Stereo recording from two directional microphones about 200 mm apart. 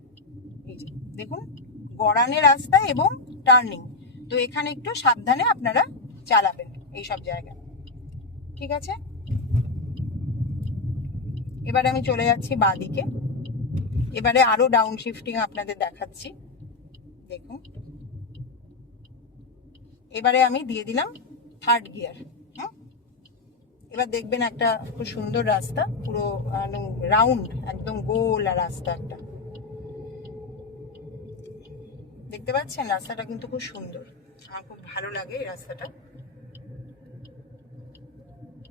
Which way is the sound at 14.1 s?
55° left (ahead or behind).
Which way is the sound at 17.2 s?
60° left (ahead or behind).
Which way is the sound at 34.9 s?
50° left (ahead or behind).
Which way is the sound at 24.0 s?
55° left (ahead or behind).